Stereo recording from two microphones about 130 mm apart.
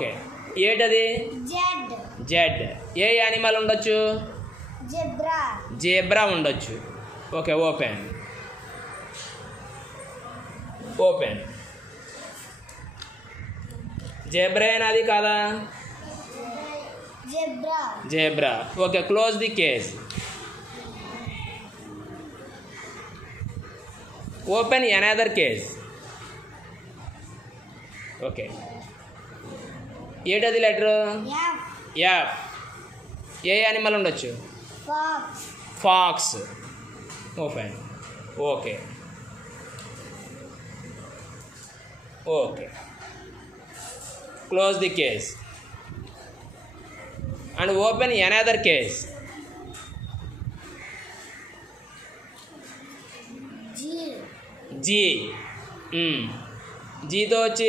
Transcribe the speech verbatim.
ఏంటది? Z. Z. ఏ animal ఉండొచ్చు? Zebra. Zebra ఉండొచ్చు. Okay, open. ఓపెన్. జెబ్రా అది కాదా? Zebra. Zebra. Okay, close the cage. Open another cage. Okay, ఏంటది letter? F. ఏ animal ఉండొచ్చు? Pox. Pox. Open. Okay. Okay, close the case and open another case. G. G. జీతో వచ్చి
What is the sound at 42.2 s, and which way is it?
Speech, centre (ahead or behind).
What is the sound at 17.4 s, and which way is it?
A child's voice, 60° right (ahead or behind).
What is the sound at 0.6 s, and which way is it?
A man's voice, 15° left (ahead or behind).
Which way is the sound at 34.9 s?
15° right (ahead or behind).